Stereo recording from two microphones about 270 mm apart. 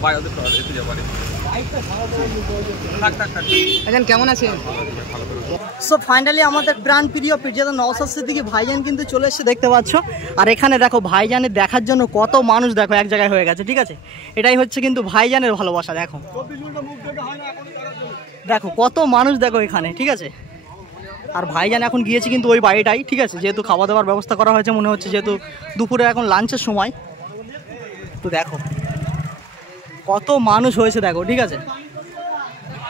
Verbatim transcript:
কেমন আছে? So finally আমাদের প্রাণ প্রিয় পীরজাদা নওশাদ সিদ্দিকী ভাইজান কিন্তু চলে এসেছে, দেখতে পাচ্ছ। আর এখানে দেখো ভাইজানের দেখার জন্য কত মানুষ দেখো এক জায়গায় হয়ে গেছে, ঠিক আছে। এটাই হচ্ছে কিন্তু ভাইজানের ভালোবাসা। দেখো দেখো কত মানুষ দেখো এখানে, ঠিক আছে। আর ভাইজান এখন গিয়েছে কিন্তু ওই বাড়িটাই, ঠিক আছে, যেহেতু খাওয়া দাওয়ার ব্যবস্থা করা হয়েছে মনে হচ্ছে, যেহেতু দুপুরে এখন লাঞ্চের সময়। তো দেখো কত মানুষ হয়েছে দেখো, ঠিক আছে।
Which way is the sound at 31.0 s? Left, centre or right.
Centre.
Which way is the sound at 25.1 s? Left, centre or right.
Centre.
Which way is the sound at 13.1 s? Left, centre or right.
Right.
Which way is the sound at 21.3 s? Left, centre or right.
Centre.